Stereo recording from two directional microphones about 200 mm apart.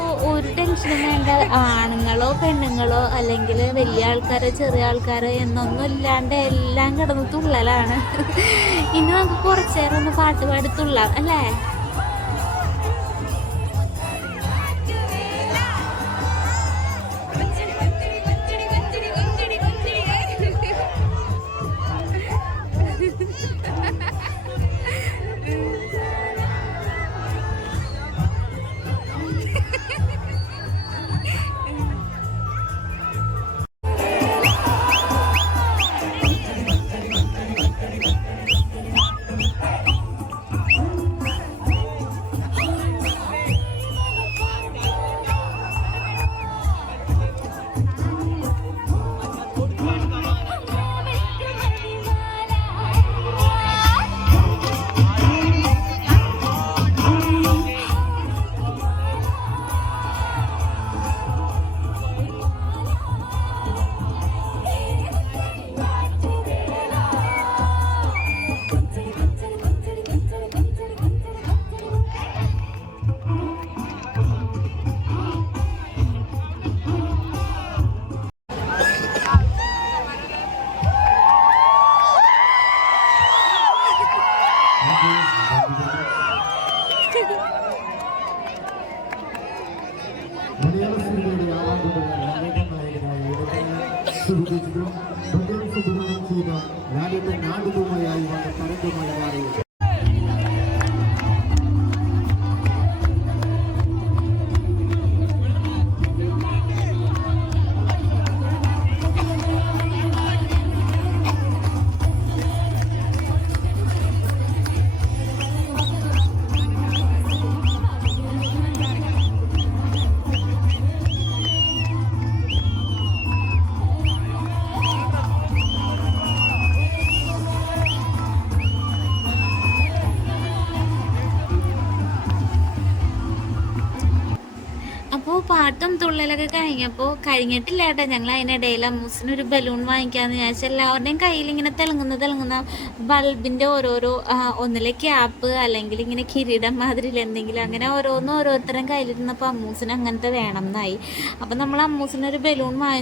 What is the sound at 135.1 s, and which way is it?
A woman's voice, 35° left (ahead or behind).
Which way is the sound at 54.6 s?
5° right (ahead or behind).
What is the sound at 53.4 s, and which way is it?
Music, 20° left (ahead or behind).